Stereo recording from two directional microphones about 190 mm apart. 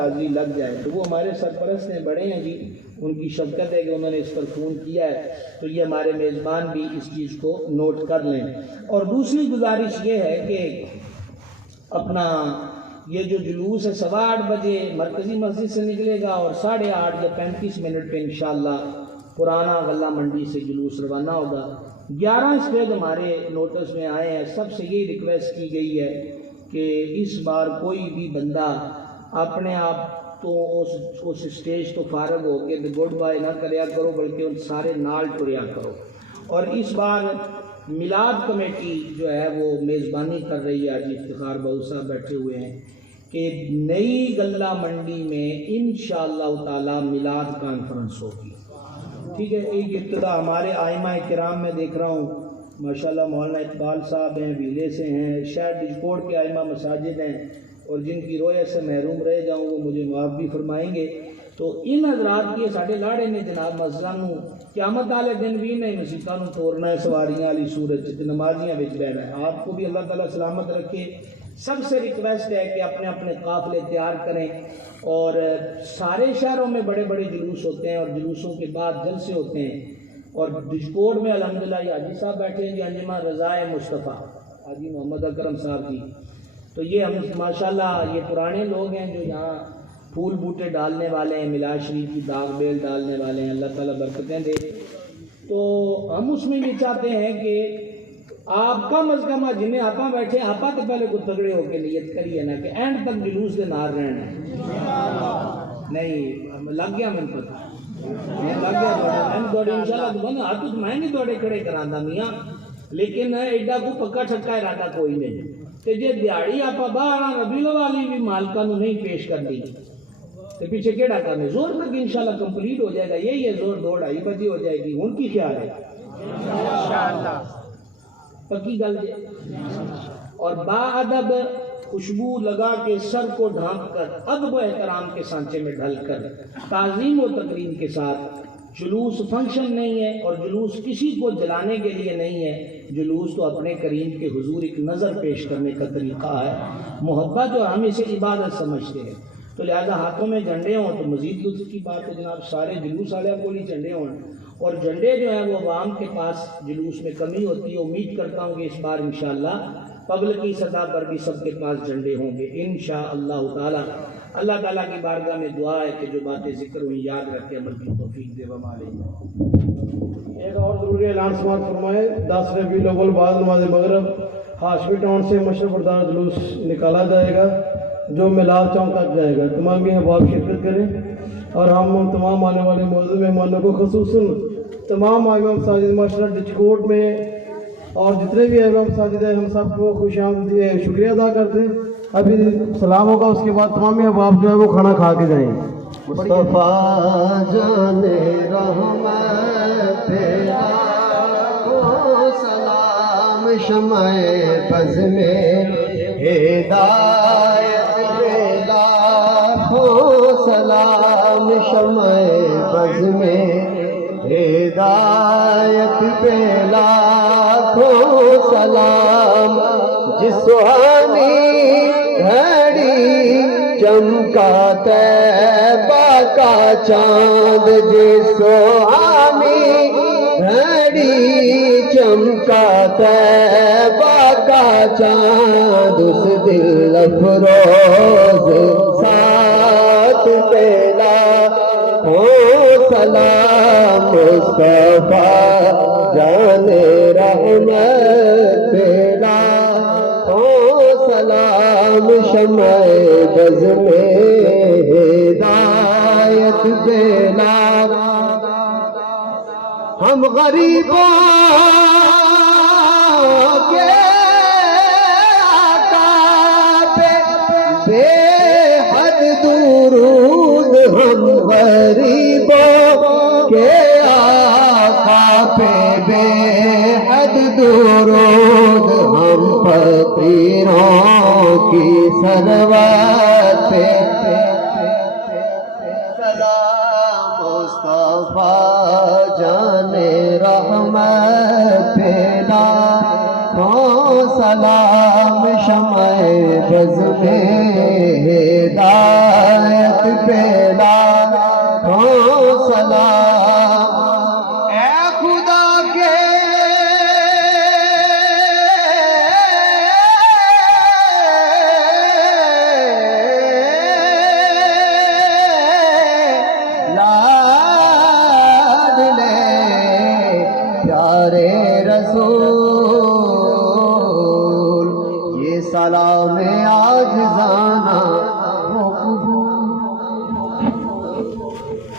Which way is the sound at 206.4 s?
55° right (ahead or behind).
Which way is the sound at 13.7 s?
40° right (ahead or behind).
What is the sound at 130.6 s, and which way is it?
A man's voice, 40° right (ahead or behind).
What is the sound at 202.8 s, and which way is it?
Music, 60° right (ahead or behind).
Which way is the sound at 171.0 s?
40° right (ahead or behind).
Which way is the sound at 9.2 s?
35° right (ahead or behind).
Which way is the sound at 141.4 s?
45° right (ahead or behind).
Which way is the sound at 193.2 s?
50° right (ahead or behind).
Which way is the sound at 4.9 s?
35° right (ahead or behind).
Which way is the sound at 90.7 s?
40° right (ahead or behind).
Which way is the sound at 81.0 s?
40° right (ahead or behind).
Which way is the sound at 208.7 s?
55° right (ahead or behind).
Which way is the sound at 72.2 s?
40° right (ahead or behind).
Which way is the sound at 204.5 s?
60° right (ahead or behind).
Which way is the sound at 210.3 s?
55° right (ahead or behind).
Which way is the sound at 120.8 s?
45° right (ahead or behind).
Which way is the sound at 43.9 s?
35° right (ahead or behind).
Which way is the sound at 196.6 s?
45° right (ahead or behind).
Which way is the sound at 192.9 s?
35° right (ahead or behind).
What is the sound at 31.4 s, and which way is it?
A man's voice, 40° right (ahead or behind).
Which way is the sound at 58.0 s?
35° right (ahead or behind).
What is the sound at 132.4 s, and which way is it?
A man's voice, 40° right (ahead or behind).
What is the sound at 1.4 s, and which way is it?
A man's voice, 40° right (ahead or behind).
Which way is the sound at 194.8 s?
10° left (ahead or behind).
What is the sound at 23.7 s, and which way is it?
A man's voice, 40° right (ahead or behind).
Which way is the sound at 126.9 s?
10° left (ahead or behind).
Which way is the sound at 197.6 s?
55° right (ahead or behind).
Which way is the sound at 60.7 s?
40° right (ahead or behind).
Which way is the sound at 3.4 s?
35° right (ahead or behind).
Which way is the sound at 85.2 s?
40° right (ahead or behind).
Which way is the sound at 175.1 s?
40° right (ahead or behind).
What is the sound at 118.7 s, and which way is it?
Speech, 40° right (ahead or behind).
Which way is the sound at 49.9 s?
40° right (ahead or behind).